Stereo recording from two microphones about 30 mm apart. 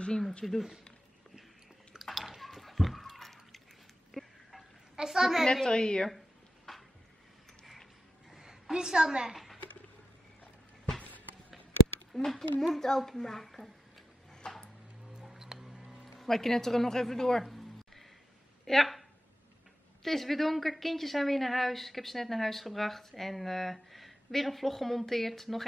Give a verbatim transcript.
Gima-ci doet. Net er hier. Nu Sanne. Je moet de mond openmaken. Maak je net er nog even door. Ja. Het is weer donker. Kindjes zijn weer naar huis. Ik heb ze net naar huis gebracht. En uh, weer een vlog gemonteerd. Nog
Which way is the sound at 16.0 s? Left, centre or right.
Centre.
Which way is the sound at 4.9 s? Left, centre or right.
Centre.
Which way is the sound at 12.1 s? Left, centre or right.
Left.